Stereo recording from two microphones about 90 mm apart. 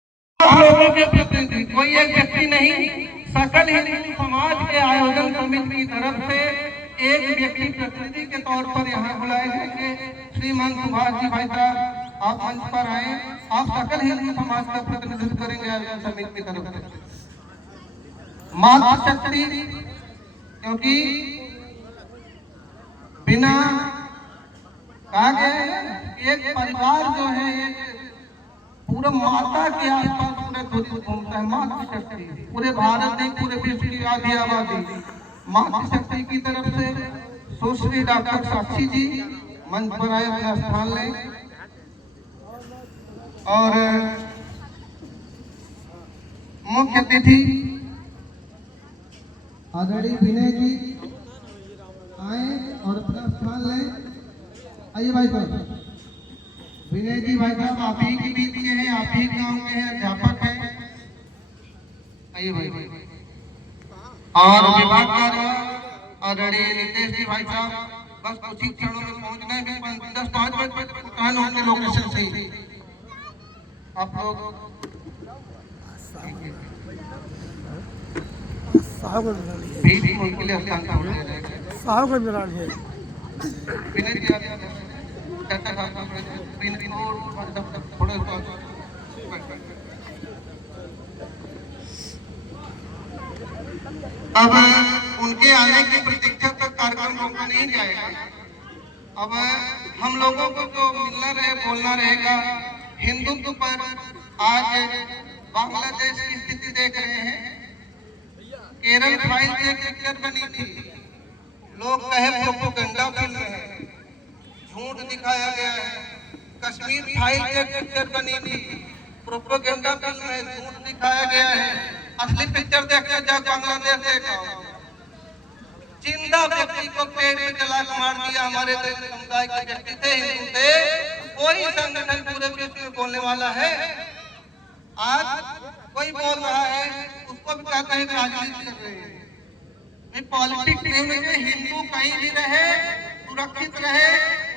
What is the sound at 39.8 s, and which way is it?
A man's voice, 35° right (ahead or behind).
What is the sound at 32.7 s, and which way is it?
A man's voice, 20° right (ahead or behind).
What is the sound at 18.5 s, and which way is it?
A man's voice, 20° right (ahead or behind).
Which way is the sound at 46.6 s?
45° right (ahead or behind).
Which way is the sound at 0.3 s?
30° right (ahead or behind).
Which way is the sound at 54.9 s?
20° right (ahead or behind).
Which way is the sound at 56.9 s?
15° right (ahead or behind).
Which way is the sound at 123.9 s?
5° right (ahead or behind).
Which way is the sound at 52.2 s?
20° right (ahead or behind).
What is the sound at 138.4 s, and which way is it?
A man's voice, 15° right (ahead or behind).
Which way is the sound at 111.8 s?
5° right (ahead or behind).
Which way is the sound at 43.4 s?
30° right (ahead or behind).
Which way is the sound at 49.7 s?
20° right (ahead or behind).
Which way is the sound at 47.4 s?
30° right (ahead or behind).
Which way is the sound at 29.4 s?
30° right (ahead or behind).